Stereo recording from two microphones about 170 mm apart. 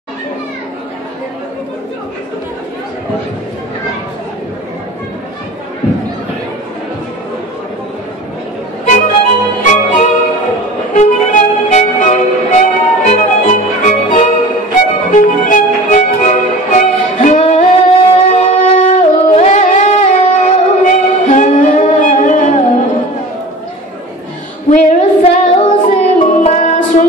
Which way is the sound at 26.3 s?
45° left (ahead or behind).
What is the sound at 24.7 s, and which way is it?
Female singing, 50° left (ahead or behind).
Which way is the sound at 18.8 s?
45° left (ahead or behind).